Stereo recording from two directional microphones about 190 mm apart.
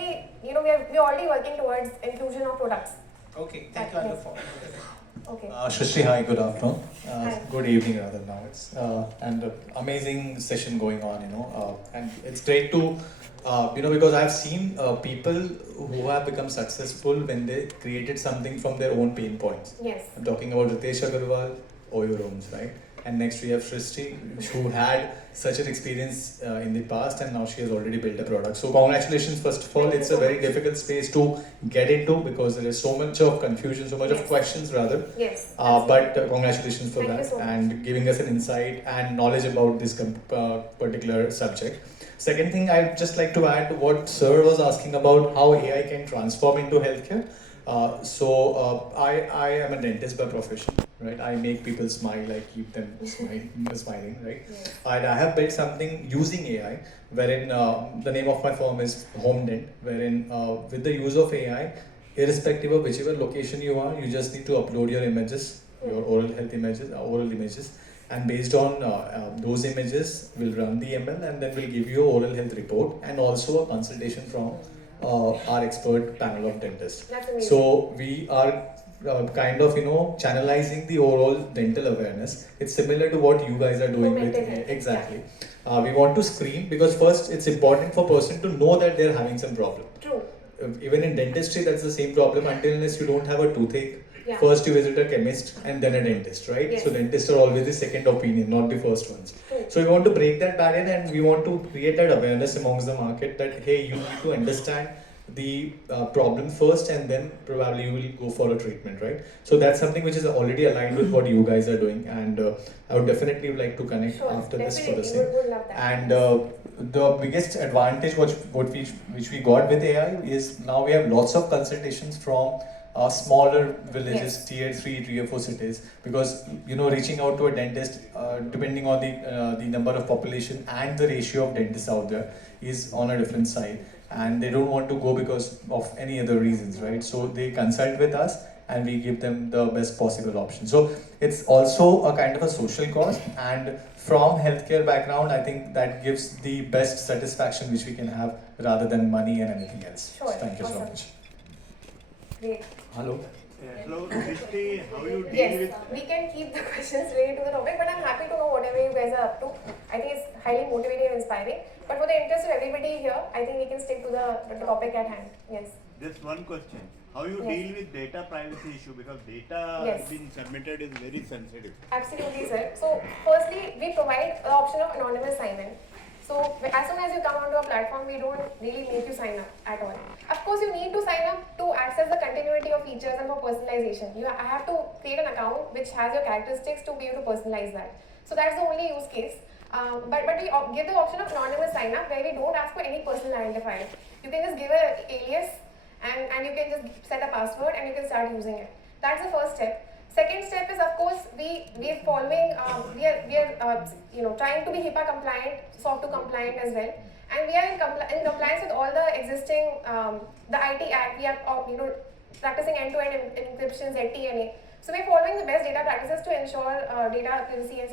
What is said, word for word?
you know, we are we are already working towards inclusion of products. Okay, thank that, you. Yes. Okay. Uh, Shrishti, hi, good afternoon. Uh, hi. Good evening rather now. It's uh, and uh, amazing session going on, you know, uh, and it's great to, uh, you know, because I've seen uh, people who have become successful when they created something from their own pain points. Yes. I'm talking about Ritesh Agarwal, Oyo Rooms, right? And next we have Shrishti, who had such an experience uh, in the past, and now she has already built a product. So congratulations, first of all. Thank it's a very much. difficult space to get into because there is so much of confusion, so much yes. of questions rather. Yes. Uh, but uh, congratulations for Thank that so and giving us an insight and knowledge about this uh, particular subject. Second thing, I'd just like to add to what Sir was asking about how A I can transform into healthcare. Uh, so uh, I, I am a dentist by profession, right? I make people smile, I keep them smiling, smiling right? Yes. And I have built something using A I, wherein uh, the name of my firm is Home Dent, wherein uh, with the use of A I, irrespective of whichever location you are, you just need to upload your images, your oral health images, uh, oral images, and based on uh, uh, those images, we'll run the M L and then we'll give you an oral health report and also a consultation from Uh, our expert panel of dentists. So we are uh, kind of, you know, channelizing the overall dental awareness. It's similar to what you guys are doing with uh, exactly. Uh, we want to screen because first it's important for a person to know that they're having some problem. True. Uh, even in dentistry, that's the same problem until unless you don't have a toothache. Yeah. First you visit a chemist and then a dentist, right? Yes. So dentists are always the second opinion, not the first ones. True. So we want to break that barrier and we want to create that awareness amongst the market that, hey, you need to understand the uh, problem first and then probably you will go for a treatment, right? So that's something which is already aligned with what you guys are doing, and uh, I would definitely like to connect sure, after this for the same. Would, would love that. And uh, the biggest advantage which, what we, which we got with A I is now we have lots of consultations from uh, smaller villages, yes. tier three, tier four cities, because you know reaching out to a dentist, uh, depending on the uh, the number of population and the ratio of dentists out there, is on a different side. And they don't want to go because of any other reasons, right? So they consult with us and we give them the best possible option. So it's also a kind of a social cause, and from healthcare background, I think that gives the best satisfaction which we can have rather than money and anything else. Sure. So thank you awesome. so much. Great. Hello. Yeah. Hello, Shrishti, how you deal yes, with... we can keep the questions related to the topic, but I'm happy to know whatever you guys are up to. I think it's highly motivating and inspiring. But for the interest of everybody here, I think we can stick to the, the topic at hand. Yes. Just one question. How you yes. deal with data privacy issue, because data yes. being submitted is very sensitive. Absolutely, sir. So firstly, we provide the option of anonymous sign-in. So as soon as you come onto a platform, we don't really make you sign up at all. Of course, you need to sign up to access the continuity of features and for personalization. You ha- I have to create an account which has your characteristics to be able to personalize that. So that's the only use case. Um, but, but we op- give the option of anonymous sign up where we don't ask for any personal identifier. You can just give an alias and, and you can just set a password and you can start using it. That's the first step. Second step is, of course, we we are following, uh, we are we are uh, you know trying to be HIPAA compliant, S O C two compliant as well, and we are in, compl- in compliance with all the existing um, the I T Act. We are uh, you know practicing end-to-end encryption, Z T N A. So we are following the best data practices to ensure uh, data privacy and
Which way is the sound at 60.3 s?
50° left (ahead or behind).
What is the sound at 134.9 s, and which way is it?
A man's voice, 55° left (ahead or behind).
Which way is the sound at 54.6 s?
50° left (ahead or behind).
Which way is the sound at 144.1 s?
55° left (ahead or behind).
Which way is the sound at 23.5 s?
45° left (ahead or behind).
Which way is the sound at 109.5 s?
55° left (ahead or behind).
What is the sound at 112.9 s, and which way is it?
Speech, 55° left (ahead or behind).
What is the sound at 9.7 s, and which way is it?
Speech, 50° left (ahead or behind).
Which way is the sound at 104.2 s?
50° left (ahead or behind).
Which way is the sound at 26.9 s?
50° left (ahead or behind).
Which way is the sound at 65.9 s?
50° left (ahead or behind).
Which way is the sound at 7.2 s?
45° left (ahead or behind).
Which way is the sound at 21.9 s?
50° left (ahead or behind).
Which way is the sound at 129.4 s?
55° left (ahead or behind).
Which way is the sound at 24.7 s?
50° left (ahead or behind).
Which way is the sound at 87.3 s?
55° left (ahead or behind).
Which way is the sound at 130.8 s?
55° left (ahead or behind).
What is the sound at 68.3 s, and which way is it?
A man's voice, 50° left (ahead or behind).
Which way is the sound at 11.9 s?
55° left (ahead or behind).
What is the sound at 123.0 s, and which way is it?
Speech, 55° left (ahead or behind).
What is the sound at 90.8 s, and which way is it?
Speech, 55° left (ahead or behind).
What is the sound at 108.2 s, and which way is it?
Speech, 55° left (ahead or behind).